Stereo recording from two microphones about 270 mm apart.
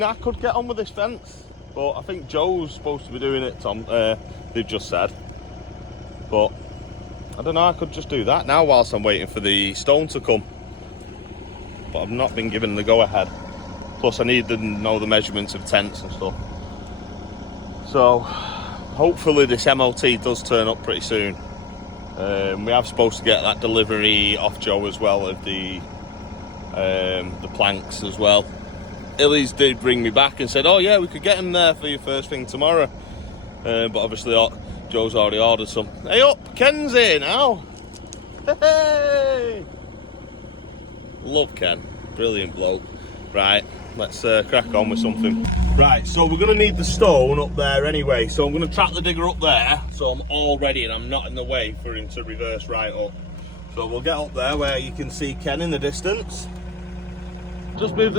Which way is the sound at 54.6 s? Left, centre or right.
Centre.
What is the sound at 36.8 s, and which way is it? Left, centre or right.
Speech, left.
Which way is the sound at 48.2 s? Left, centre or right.
Centre.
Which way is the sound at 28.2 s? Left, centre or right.
Left.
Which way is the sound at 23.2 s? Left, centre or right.
Left.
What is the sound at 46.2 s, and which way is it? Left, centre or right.
Speech, right.